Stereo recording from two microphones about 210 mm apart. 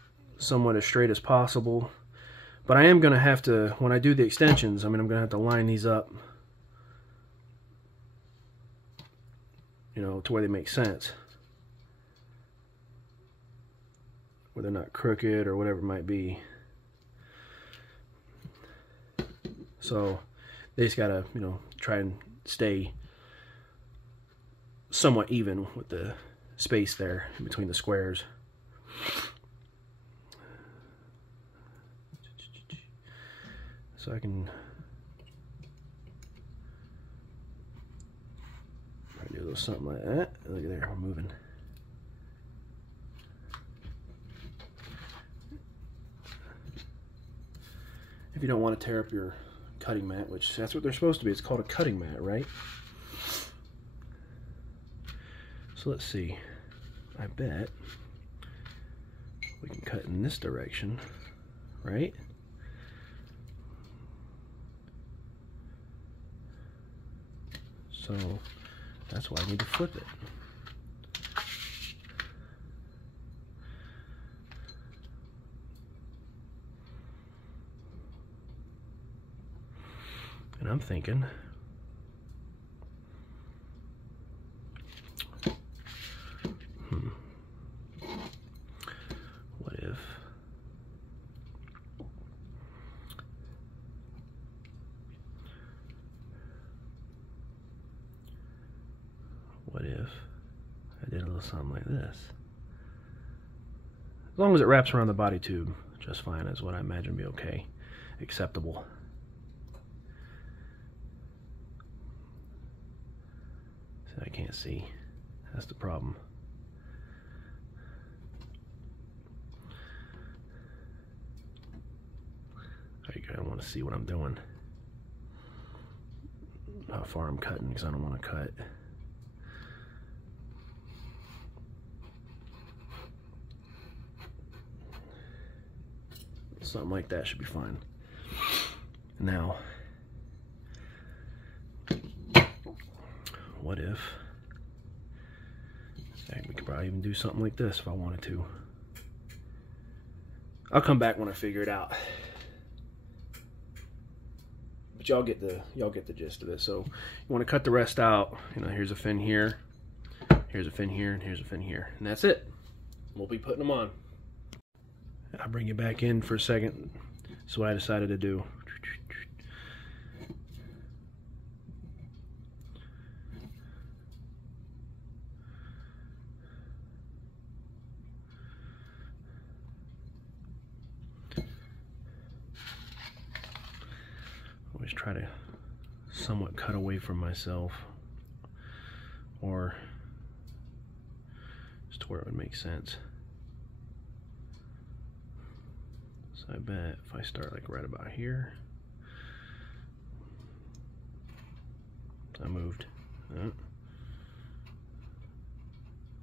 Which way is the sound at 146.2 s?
5° right (ahead or behind).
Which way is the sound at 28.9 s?
10° right (ahead or behind).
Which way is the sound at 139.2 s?
15° left (ahead or behind).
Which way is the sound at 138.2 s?
40° left (ahead or behind).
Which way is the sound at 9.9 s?
10° right (ahead or behind).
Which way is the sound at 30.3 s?
10° right (ahead or behind).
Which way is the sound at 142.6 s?
Centre (ahead or behind).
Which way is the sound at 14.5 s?
10° right (ahead or behind).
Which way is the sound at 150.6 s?
5° right (ahead or behind).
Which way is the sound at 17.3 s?
10° right (ahead or behind).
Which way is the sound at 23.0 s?
5° right (ahead or behind).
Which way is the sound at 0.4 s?
15° right (ahead or behind).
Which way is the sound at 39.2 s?
15° right (ahead or behind).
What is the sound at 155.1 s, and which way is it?
Speech, 25° left (ahead or behind).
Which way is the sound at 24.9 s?
5° right (ahead or behind).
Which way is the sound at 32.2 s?
10° right (ahead or behind).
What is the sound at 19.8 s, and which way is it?
Speech, 15° right (ahead or behind).